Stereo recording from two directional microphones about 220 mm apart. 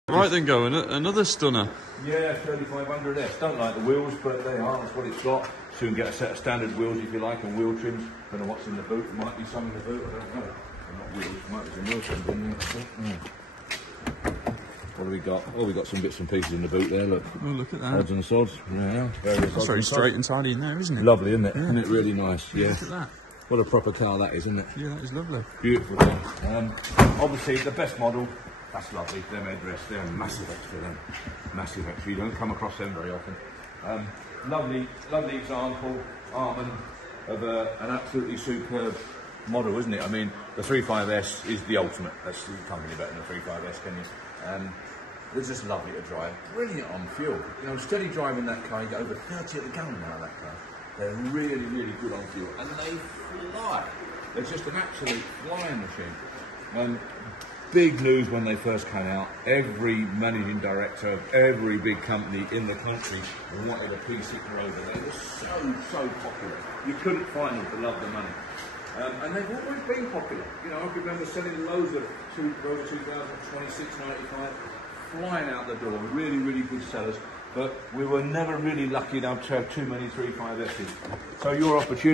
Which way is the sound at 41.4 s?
5° right (ahead or behind).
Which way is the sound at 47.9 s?
15° right (ahead or behind).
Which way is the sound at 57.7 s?
50° right (ahead or behind).